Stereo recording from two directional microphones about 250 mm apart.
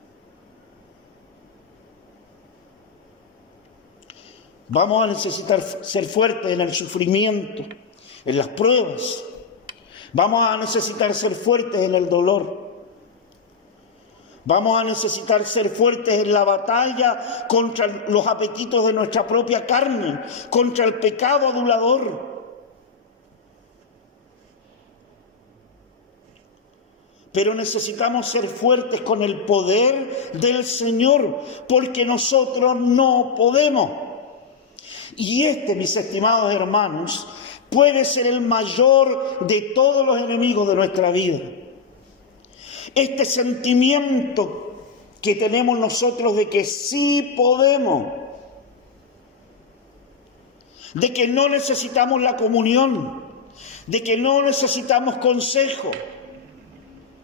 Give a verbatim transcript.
Vamos a necesitar ser fuertes en el sufrimiento, en las pruebas. Vamos a necesitar ser fuertes en el dolor. Vamos a necesitar ser fuertes en la batalla contra los apetitos de nuestra propia carne, contra el pecado adulador. Pero necesitamos ser fuertes con el poder del Señor, porque nosotros no podemos. Y este, mis estimados hermanos, puede ser el mayor de todos los enemigos de nuestra vida. Este sentimiento que tenemos nosotros de que sí podemos, de que no necesitamos la comunión, de que no necesitamos consejo,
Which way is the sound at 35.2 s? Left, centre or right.
Centre.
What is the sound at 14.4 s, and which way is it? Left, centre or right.
A man's voice, left.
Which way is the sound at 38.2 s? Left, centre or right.
Left.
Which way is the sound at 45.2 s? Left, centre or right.
Centre.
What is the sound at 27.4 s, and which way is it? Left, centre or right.
A man's voice, left.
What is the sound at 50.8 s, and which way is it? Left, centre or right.
A man's voice, left.